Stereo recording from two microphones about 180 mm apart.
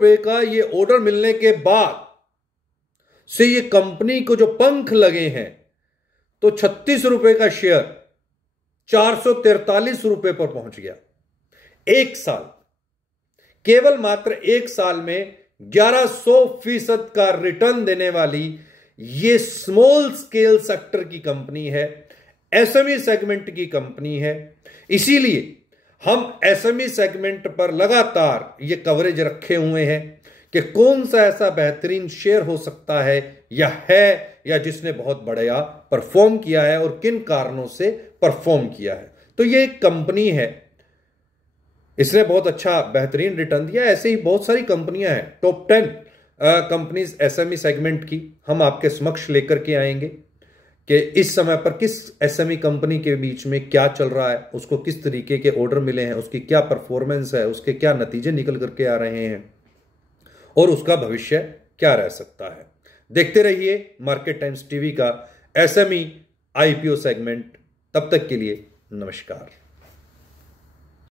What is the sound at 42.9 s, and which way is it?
Speech, 15° right (ahead or behind).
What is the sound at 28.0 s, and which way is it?
Speech, 15° right (ahead or behind).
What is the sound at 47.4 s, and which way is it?
Speech, 15° right (ahead or behind).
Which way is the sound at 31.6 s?
15° right (ahead or behind).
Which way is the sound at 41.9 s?
50° left (ahead or behind).